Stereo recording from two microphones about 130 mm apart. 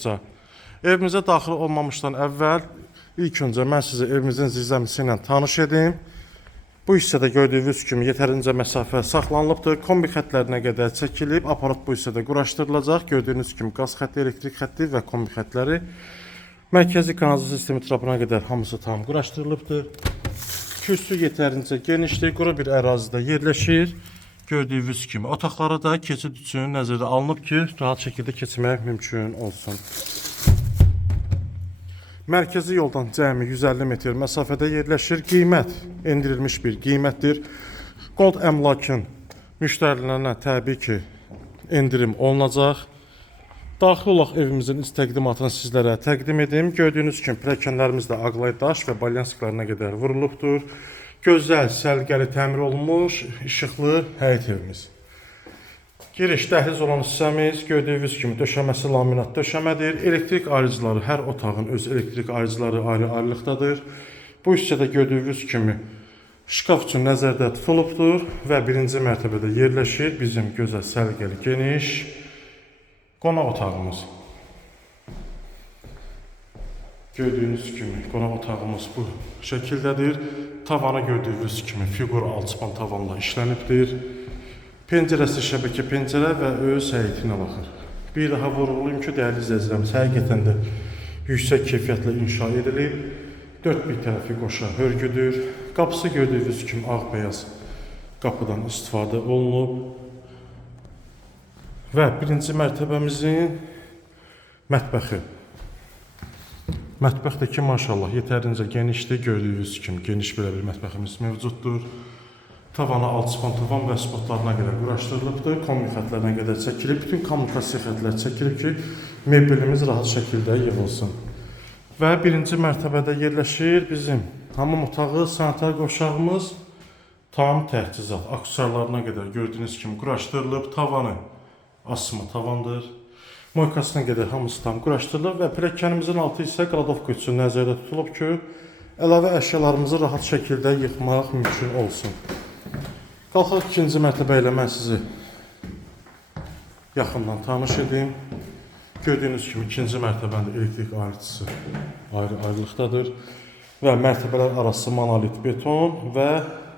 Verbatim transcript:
Evimizə daxil olmamışdan əvvəl ilk öncə mən sizə evimizin zirzəmisi ilə tanış edeyim. Bu hissədə gördüyünüz kimi yetərincə məsafə saxlanılıbdır. Kombi xətlərinə qədər çəkilib, aparat bu hissədə quraşdırılacaq. Gördüyünüz kimi qaz xətti, elektrik xətti və kombi xətləri. Mərkəzi kanalizasiya sistemi trapına qədər hamısı tam quraşdırılıbdır. Kürsü yetərincə genişdir, quru bir ərazidə yerləşir. Gördüyünüz kimi otaqlara da keçid üçün nəzərə alınıb ki, rahat şəkildə keçmək mümkün olsun. Mərkəzi yoldan cəmi yüz əlli metr məsafədə yerləşir. Qiymət endirilmiş bir qiymətdir. Gold əmlakın müştərilərinə təbii ki endirim olunacaq. Daxil olaq evimizin iz təqdimatını sizlərə təqdim edim. Gördüyünüz kimi pilləkənlərimiz də ağlay daş və balyansklarına qədər vurulubdur. Gözəl, səliqəli təmir olunmuş, işıqlı həyət evimiz. Giriş dəhliz olan hissəmiz gördüyünüz kimi döşəməsi laminat döşəmədir. Elektrik ayrıcıları, hər otağın öz elektrik ayrıcıları ayrı-ayrılıqdadır. Bu hissədə gördüyünüz kimi şkaf üçün nəzərdə tutulubdur və birinci mərtəbədə yerləşir bizim gözəl, səliqəli, geniş qonaq otağımız. Gördüyünüz kimi qonaq otağımız bu şəkildədir. Tavanı gördüyünüz kimi figur alçıpan tavanla işlənibdir. Pəncərəsi şəbəkə pəncərə və öz həyətinə baxır. Bir daha vurğulayım ki, dəyərli izləyicilərimiz, həqiqətən də yüksək keyfiyyətlə inşa edilib. Dörd bir tərəfi qoşa hörgüdür. Qapısı gördüyünüz kimi ağ-beyaz qapıdan istifadə olunub. Və birinci mərtəbəmizin mətbəxi. Mətbəxdəki maşallah yetərincə genişdir. Gördüyünüz kimi geniş belə bir mətbəximiz mövcuddur. Tavana alçıpan tavan və spotlarına qədər quraşdırılıbdır. Kombi xətlərinə qədər çəkilib. Bütün kommunikasiya xətləri çəkilib ki, mebelimiz rahat şəkildə yığılsın. Və birinci mərtəbədə yerləşir bizim hamam otağı, sanitar qovşağımız. Tam təchizat. Aksesuarlarına qədər gördüyünüz kimi quraşdırılıb. Tavanı asma tavandır. Moykasına qədər hamısı tam quraşdırılıb və pilləkənimizin altı isə qradovka üçün nəzərdə tutulub ki, əlavə əşyalarımızı rahat şəkildə yıxmaq mümkün olsun. Qalxaq ikinci mərtəbə ilə mən sizi yaxından tanış edeyim. Gördüyünüz kimi ikinci mərtəbəndə elektrik ayrıcısı ayrı-ayrılıqdadır və mərtəbələr arası monolit beton və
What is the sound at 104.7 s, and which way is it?
A man's voice, 20° left (ahead or behind).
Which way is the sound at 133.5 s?
15° left (ahead or behind).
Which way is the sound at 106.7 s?
25° left (ahead or behind).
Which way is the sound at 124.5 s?
25° left (ahead or behind).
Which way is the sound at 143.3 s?
30° left (ahead or behind).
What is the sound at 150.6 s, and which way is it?
A man's voice, 25° left (ahead or behind).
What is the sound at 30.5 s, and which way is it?
Music, 25° left (ahead or behind).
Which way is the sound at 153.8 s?
20° left (ahead or behind).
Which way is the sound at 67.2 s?
20° left (ahead or behind).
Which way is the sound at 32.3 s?
20° left (ahead or behind).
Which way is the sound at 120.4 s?
45° left (ahead or behind).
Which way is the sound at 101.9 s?
10° left (ahead or behind).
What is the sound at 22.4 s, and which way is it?
A man's voice, 30° left (ahead or behind).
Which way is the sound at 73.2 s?
10° left (ahead or behind).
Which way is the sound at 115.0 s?
30° left (ahead or behind).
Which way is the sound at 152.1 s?
45° left (ahead or behind).